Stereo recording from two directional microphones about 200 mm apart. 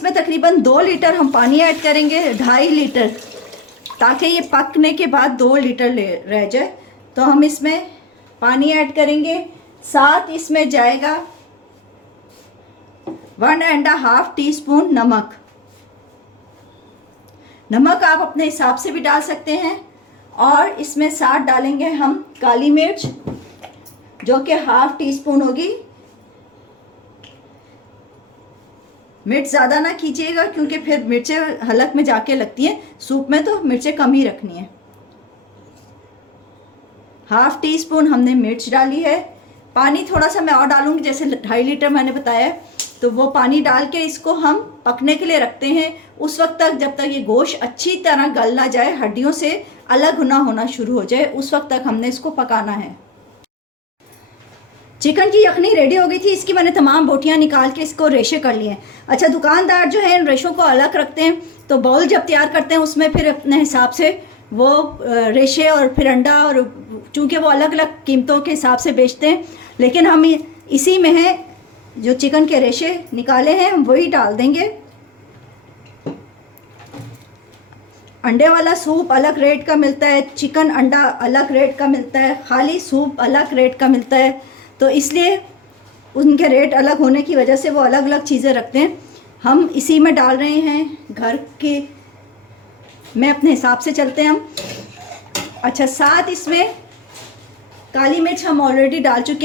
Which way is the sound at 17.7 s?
55° left (ahead or behind).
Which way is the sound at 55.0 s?
55° left (ahead or behind).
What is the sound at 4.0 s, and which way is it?
A woman's voice, 55° left (ahead or behind).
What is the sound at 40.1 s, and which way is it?
A woman's voice, 55° left (ahead or behind).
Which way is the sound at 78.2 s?
50° left (ahead or behind).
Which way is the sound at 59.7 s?
55° left (ahead or behind).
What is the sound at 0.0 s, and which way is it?
A woman's voice, 55° left (ahead or behind).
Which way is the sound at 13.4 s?
55° left (ahead or behind).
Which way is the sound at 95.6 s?
50° left (ahead or behind).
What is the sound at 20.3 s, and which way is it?
A woman's voice, 45° left (ahead or behind).